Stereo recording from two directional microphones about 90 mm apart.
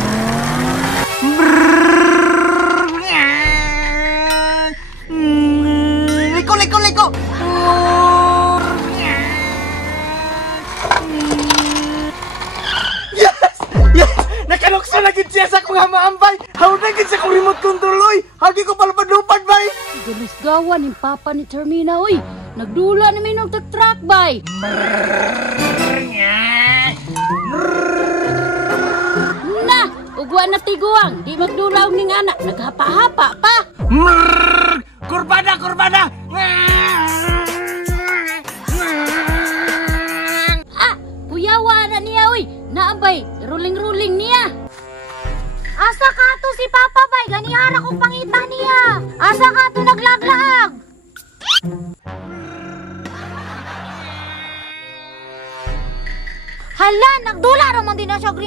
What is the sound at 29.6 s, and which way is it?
A woman's voice, 50° right (ahead or behind).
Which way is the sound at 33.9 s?
40° right (ahead or behind).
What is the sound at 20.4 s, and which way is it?
Speech, 65° right (ahead or behind).